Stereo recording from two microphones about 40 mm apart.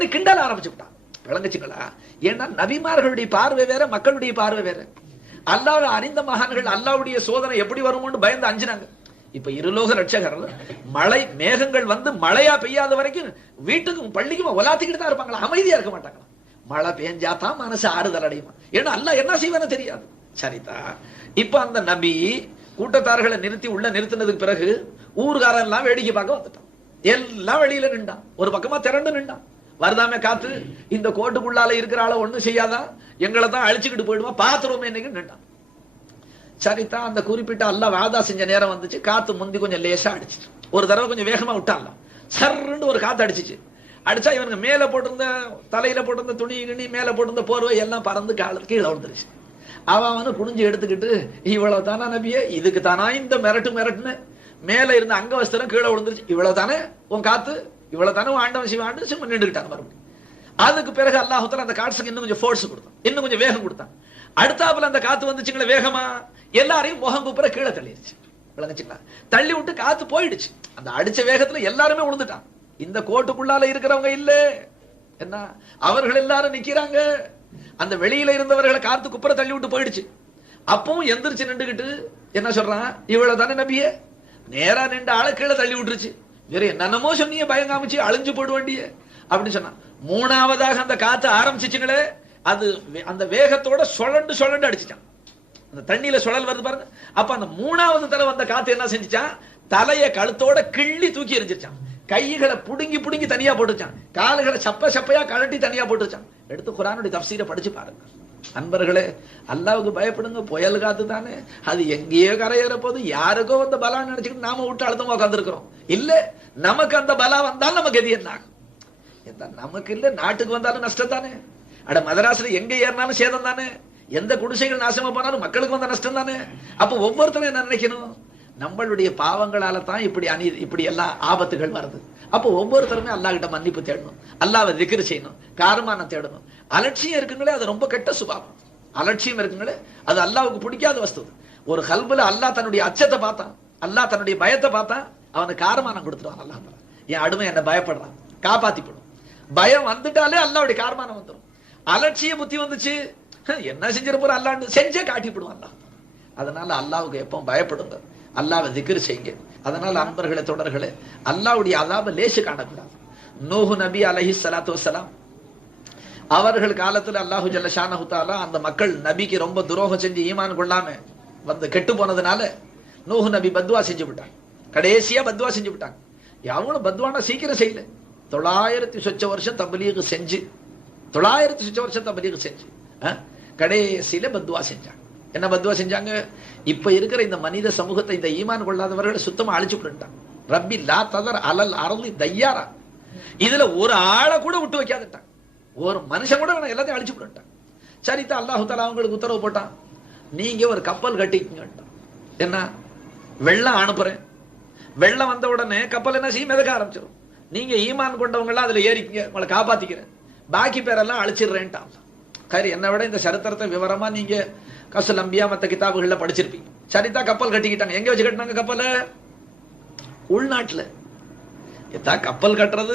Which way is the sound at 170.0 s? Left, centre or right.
Left.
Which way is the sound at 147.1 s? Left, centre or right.
Left.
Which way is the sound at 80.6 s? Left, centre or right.
Left.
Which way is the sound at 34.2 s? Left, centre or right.
Left.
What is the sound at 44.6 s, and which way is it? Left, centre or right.
A man's voice, left.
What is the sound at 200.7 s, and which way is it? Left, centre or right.
A man's voice, left.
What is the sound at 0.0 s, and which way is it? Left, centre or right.
A man's voice, left.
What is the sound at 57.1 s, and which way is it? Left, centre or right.
A man's voice, left.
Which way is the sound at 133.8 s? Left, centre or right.
Left.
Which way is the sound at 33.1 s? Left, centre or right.
Left.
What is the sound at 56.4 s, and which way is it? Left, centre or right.
Speech, left.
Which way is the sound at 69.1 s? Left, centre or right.
Left.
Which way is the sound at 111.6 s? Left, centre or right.
Left.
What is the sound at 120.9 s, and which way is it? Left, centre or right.
A man's voice, left.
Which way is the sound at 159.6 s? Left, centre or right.
Centre.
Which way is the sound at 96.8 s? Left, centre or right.
Left.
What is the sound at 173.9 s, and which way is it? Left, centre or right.
A man's voice, centre.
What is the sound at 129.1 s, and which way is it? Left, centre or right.
A man's voice, left.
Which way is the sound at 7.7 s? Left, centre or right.
Left.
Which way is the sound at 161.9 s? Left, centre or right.
Left.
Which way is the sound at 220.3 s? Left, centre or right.
Left.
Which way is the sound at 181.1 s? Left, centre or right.
Left.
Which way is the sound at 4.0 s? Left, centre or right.
Left.